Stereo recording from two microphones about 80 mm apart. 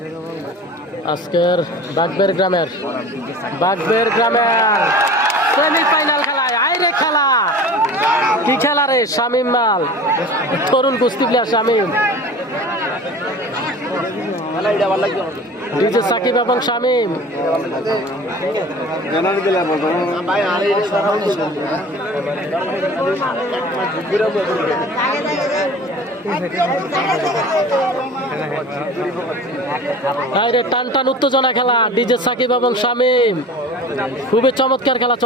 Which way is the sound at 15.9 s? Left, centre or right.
Left.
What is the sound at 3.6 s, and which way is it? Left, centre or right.
A man's voice, left.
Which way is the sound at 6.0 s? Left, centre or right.
Left.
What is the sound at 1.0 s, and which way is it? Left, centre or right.
A man's voice, left.